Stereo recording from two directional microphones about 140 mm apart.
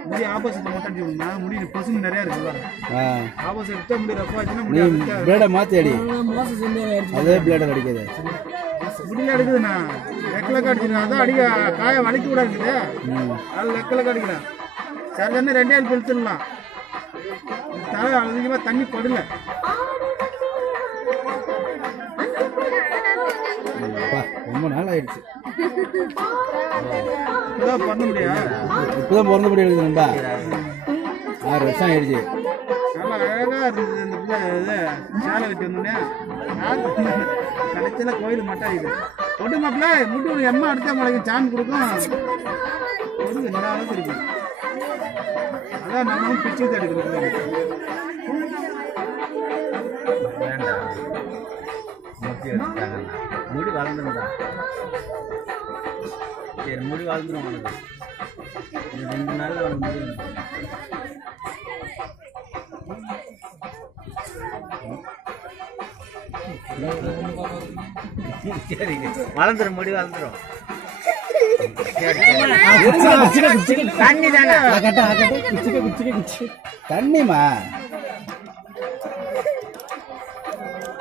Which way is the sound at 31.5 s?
45° right (ahead or behind).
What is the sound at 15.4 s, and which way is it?
Speech, 35° left (ahead or behind).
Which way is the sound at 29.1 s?
50° right (ahead or behind).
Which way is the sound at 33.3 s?
30° left (ahead or behind).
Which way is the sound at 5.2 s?
50° right (ahead or behind).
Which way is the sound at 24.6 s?
50° right (ahead or behind).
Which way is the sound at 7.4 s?
45° right (ahead or behind).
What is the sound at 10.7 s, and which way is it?
Speech, 35° left (ahead or behind).